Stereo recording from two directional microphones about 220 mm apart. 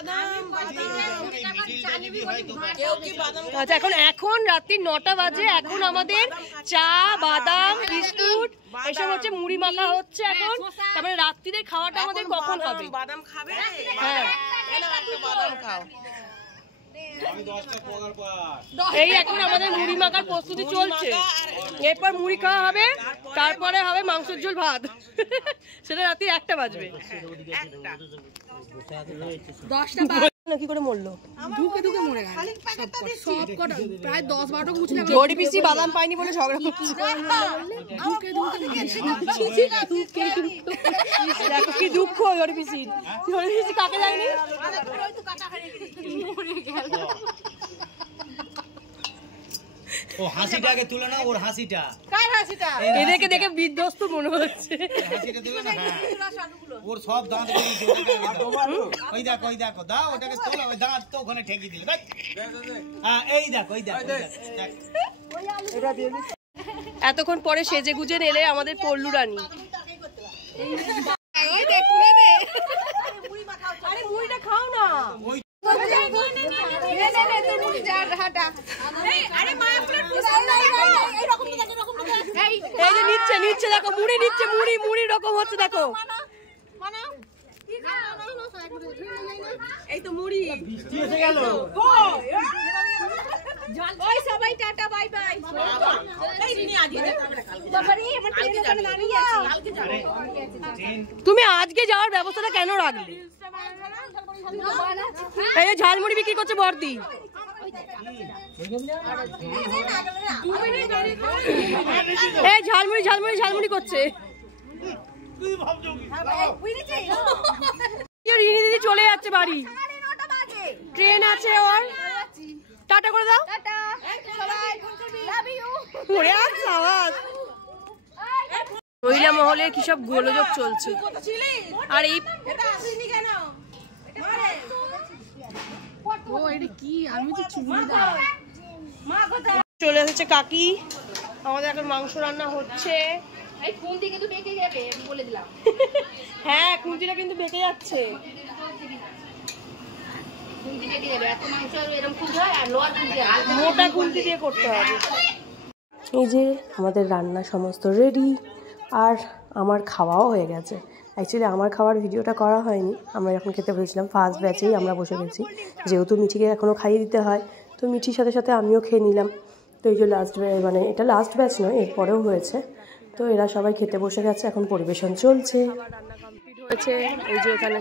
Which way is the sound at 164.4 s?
5° right (ahead or behind).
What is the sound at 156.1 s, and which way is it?
A woman's voice, 20° left (ahead or behind).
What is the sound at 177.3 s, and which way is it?
A woman's voice, 15° right (ahead or behind).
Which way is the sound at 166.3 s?
10° left (ahead or behind).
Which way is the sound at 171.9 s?
10° right (ahead or behind).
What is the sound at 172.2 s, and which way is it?
A woman's voice, 10° left (ahead or behind).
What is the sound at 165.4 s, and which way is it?
A woman's voice, 10° left (ahead or behind).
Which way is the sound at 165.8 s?
15° right (ahead or behind).